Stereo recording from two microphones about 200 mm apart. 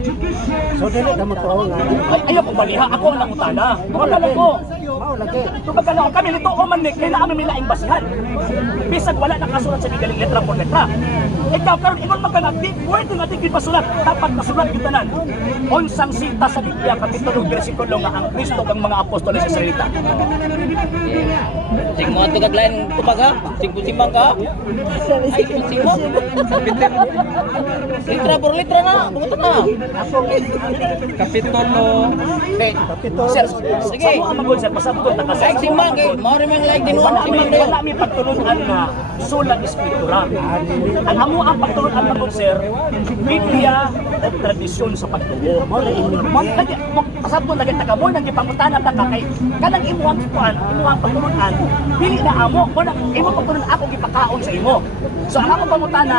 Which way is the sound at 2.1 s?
25° left (ahead or behind).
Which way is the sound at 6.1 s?
10° left (ahead or behind).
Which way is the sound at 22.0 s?
45° left (ahead or behind).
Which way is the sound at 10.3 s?
15° left (ahead or behind).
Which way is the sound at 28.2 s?
40° left (ahead or behind).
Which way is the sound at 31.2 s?
50° right (ahead or behind).